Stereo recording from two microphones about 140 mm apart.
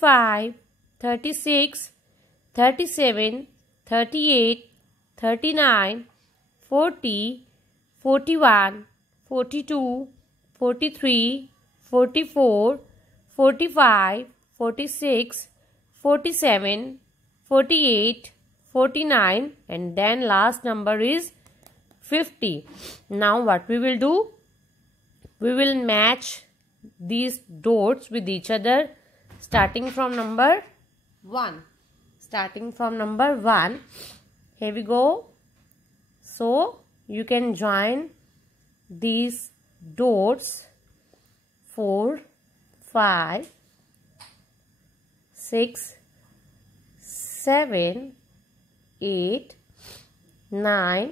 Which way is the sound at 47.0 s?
15° left (ahead or behind).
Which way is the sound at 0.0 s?
15° left (ahead or behind).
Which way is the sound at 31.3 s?
35° left (ahead or behind).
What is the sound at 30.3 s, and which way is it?
A woman's voice, 20° left (ahead or behind).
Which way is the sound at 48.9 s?
20° left (ahead or behind).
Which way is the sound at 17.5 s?
15° left (ahead or behind).